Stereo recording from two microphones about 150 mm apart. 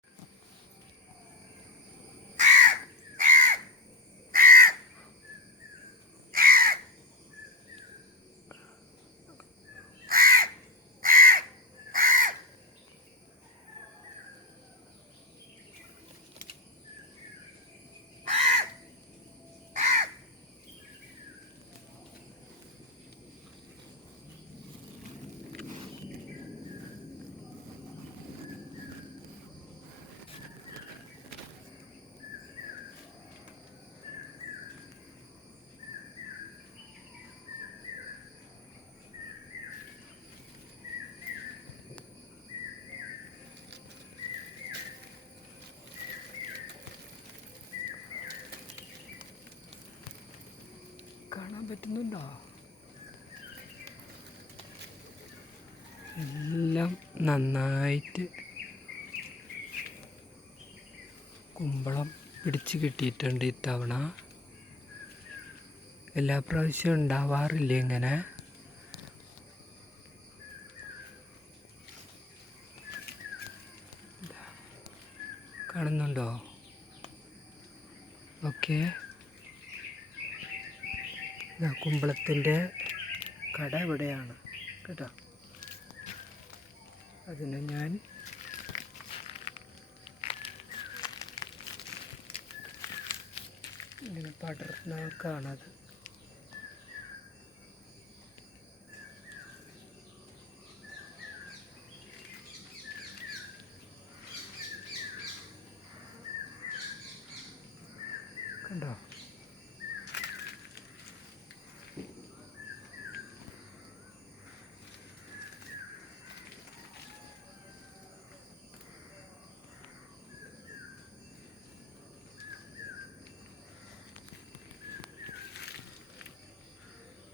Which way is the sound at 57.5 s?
Centre (ahead or behind).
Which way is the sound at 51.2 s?
30° left (ahead or behind).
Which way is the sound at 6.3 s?
75° right (ahead or behind).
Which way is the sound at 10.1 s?
75° right (ahead or behind).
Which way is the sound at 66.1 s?
5° right (ahead or behind).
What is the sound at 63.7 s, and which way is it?
Speech, 5° right (ahead or behind).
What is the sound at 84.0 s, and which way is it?
Speech, 15° right (ahead or behind).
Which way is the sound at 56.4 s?
15° left (ahead or behind).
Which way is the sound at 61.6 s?
15° left (ahead or behind).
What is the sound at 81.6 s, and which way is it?
Speech, 20° right (ahead or behind).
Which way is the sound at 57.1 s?
10° right (ahead or behind).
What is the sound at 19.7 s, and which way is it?
Crow, 50° right (ahead or behind).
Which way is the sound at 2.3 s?
55° right (ahead or behind).